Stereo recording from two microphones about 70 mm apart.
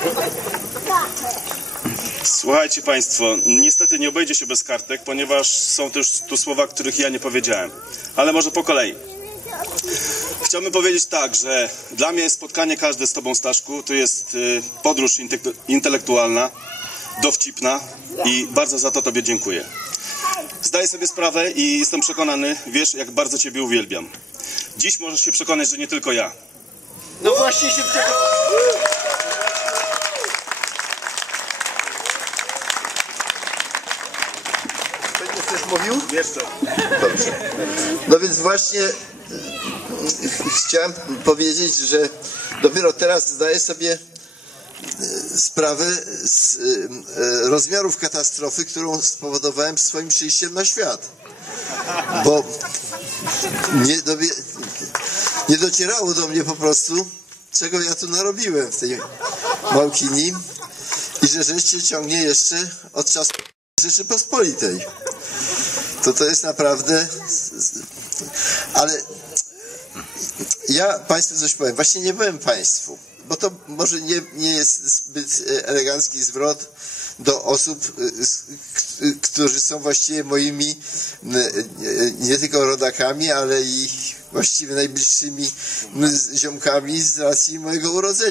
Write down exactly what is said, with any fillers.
Słuchajcie Państwo, niestety nie obejdzie się bez kartek, ponieważ są też tu słowa, których ja nie powiedziałem. Ale może po kolei. Chciałbym powiedzieć tak, że dla mnie spotkanie każde z Tobą, Staszku, to jest podróż intelektualna, dowcipna i bardzo za to Tobie dziękuję. Zdaję sobie sprawę i jestem przekonany, wiesz, jak bardzo Ciebie uwielbiam. Dziś możesz się przekonać, że nie tylko ja. No właśnie się przekonałem. Będziesz coś mówił? Jeszcze. Dobrze. No więc właśnie chciałem powiedzieć, że dopiero teraz zdaję sobie sprawę z rozmiarów katastrofy, którą spowodowałem swoim przyjściem na świat. Bo nie, dobie, nie docierało do mnie po prostu, czego ja tu narobiłem w tej Małkini i że rzecz się ciągnie jeszcze od czasu Rzeczypospolitej. To to jest naprawdę... Ale ja Państwu coś powiem. Właśnie nie byłem Państwu, bo to może nie, nie jest zbyt elegancki zwrot do osób, którzy są właściwie moimi nie tylko rodakami, ale i właściwie najbliższymi ziomkami z racji mojego urodzenia.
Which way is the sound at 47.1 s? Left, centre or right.
Centre.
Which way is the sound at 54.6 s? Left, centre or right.
Left.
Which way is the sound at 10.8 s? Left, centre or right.
Centre.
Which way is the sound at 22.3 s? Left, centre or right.
Centre.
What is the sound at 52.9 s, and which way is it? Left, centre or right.
Chicken, left.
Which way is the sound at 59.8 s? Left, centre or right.
Centre.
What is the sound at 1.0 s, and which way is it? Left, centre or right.
Vehicle, centre.